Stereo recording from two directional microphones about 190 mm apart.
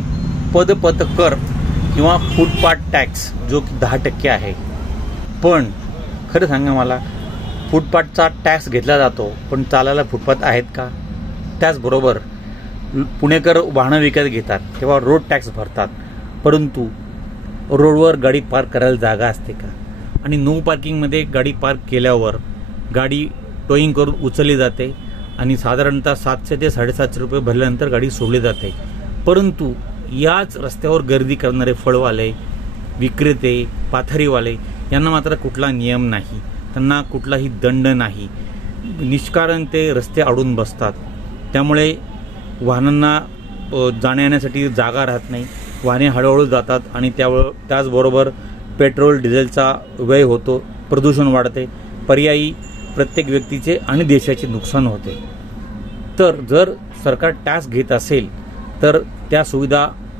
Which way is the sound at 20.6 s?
25° right (ahead or behind).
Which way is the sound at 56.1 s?
15° right (ahead or behind).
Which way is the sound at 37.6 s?
20° right (ahead or behind).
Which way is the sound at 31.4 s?
20° right (ahead or behind).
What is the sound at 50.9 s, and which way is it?
Speech, 25° right (ahead or behind).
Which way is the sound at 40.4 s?
25° right (ahead or behind).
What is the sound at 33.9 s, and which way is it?
Speech, 20° right (ahead or behind).